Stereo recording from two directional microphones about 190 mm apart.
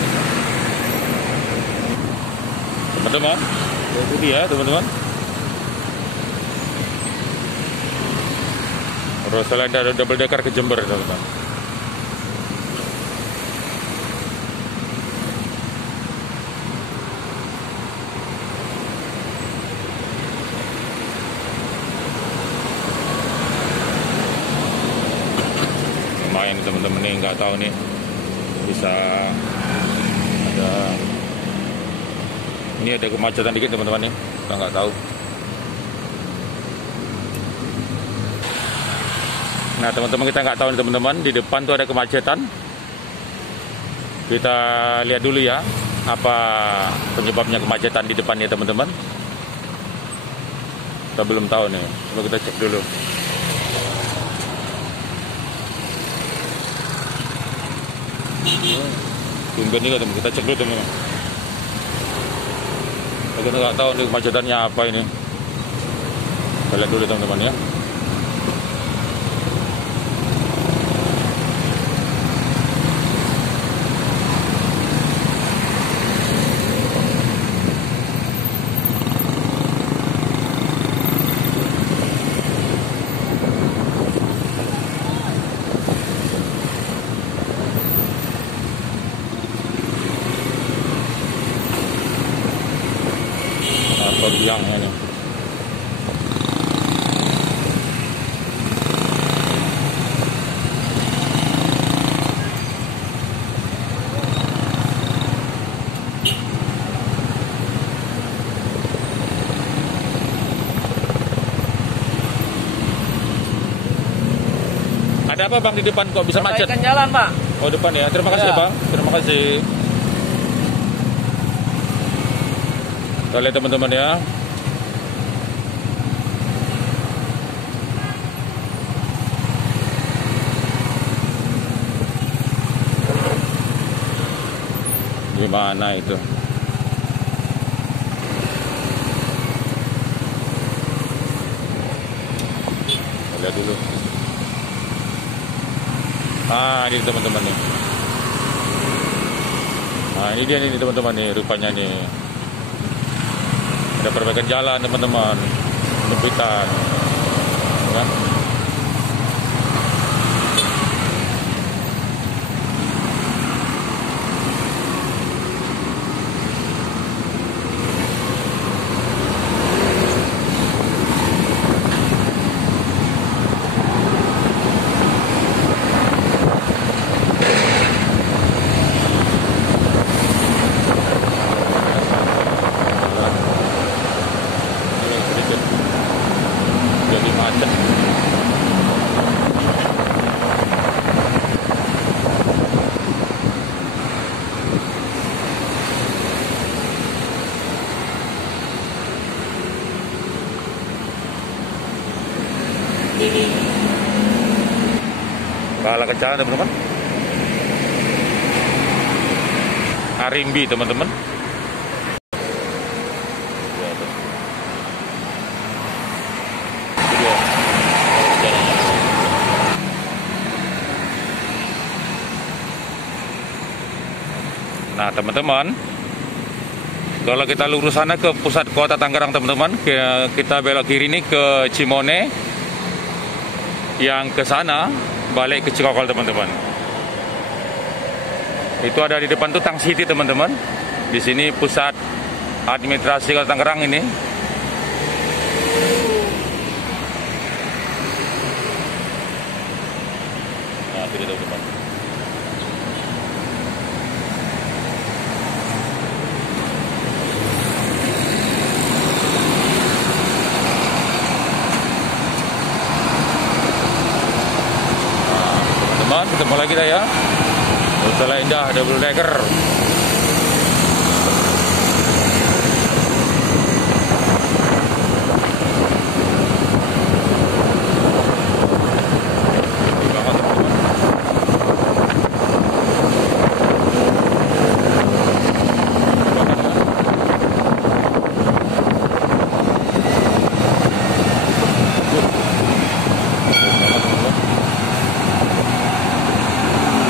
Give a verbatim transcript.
Teman-teman, ikuti ya teman-teman. Rosalinda double decker ke Jember teman-teman. Main teman-teman nih, nggak tahu nih bisa ada ini ada kemacetan dikit teman-teman nih, kita nggak tahu. Nah teman-teman, kita nggak tahu nih teman-teman, di depan tuh ada kemacetan. Kita lihat dulu ya apa penyebabnya kemacetan di depannya teman-teman. Kita belum tahu nih, coba kita cek dulu. Tumben juga teman, kita cek dulu teman-teman. Kita nggak tahu nih kemacetannya apa ini. Kita lihat dulu teman-teman ya. Bilangnya nih. Ada apa bang di depan kok bisa macet? Perbaikan jalan pak. Oh depan ya, terima kasih ya bang, terima kasih. Kita lihat teman-teman ya. Gimana itu? Kita lihat dulu. Ah, ini teman-teman nih. Nah, ini dia nih teman-teman nih, rupanya nih. Ada perbaikan jalan teman-teman, lempitan, kan? Kalah kencang teman-teman. Arimbi teman-teman. Nah teman-teman, kalau kita lurus sana ke pusat kota Tangerang teman-teman, kita belok kiri ini ke Cimone, yang ke sana balik ke Cikokol teman-teman. Itu ada di depan tuh Tang City teman-teman. Di sini pusat administrasi Kota Tangerang ini. Nah, itu teman-teman. Ketemu lagi dah ya. Rosalinda double decker.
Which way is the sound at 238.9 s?
10° right (ahead or behind).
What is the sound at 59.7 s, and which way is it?
Speech, 35° left (ahead or behind).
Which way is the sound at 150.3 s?
30° left (ahead or behind).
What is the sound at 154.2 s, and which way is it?
Speech, 30° left (ahead or behind).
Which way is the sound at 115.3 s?
35° left (ahead or behind).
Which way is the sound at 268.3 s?
30° left (ahead or behind).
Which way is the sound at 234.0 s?
Centre (ahead or behind).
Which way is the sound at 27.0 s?
45° left (ahead or behind).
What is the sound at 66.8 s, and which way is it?
Speech, 30° left (ahead or behind).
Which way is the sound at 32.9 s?
55° left (ahead or behind).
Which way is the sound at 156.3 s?
25° left (ahead or behind).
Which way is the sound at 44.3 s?
25° left (ahead or behind).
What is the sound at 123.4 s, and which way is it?
Speech, 30° left (ahead or behind).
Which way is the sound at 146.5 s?
30° left (ahead or behind).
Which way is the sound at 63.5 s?
35° left (ahead or behind).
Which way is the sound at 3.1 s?
30° left (ahead or behind).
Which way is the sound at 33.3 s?
30° left (ahead or behind).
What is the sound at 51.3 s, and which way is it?
Speech, 25° left (ahead or behind).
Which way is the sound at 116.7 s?
5° right (ahead or behind).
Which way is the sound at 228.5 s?
Centre (ahead or behind).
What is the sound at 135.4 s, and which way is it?
Speech, 30° left (ahead or behind).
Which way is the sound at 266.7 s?
30° left (ahead or behind).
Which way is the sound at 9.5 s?
30° left (ahead or behind).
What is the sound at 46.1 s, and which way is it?
Speech, 25° left (ahead or behind).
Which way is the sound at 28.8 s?
55° left (ahead or behind).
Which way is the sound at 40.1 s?
25° left (ahead or behind).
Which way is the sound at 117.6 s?
35° left (ahead or behind).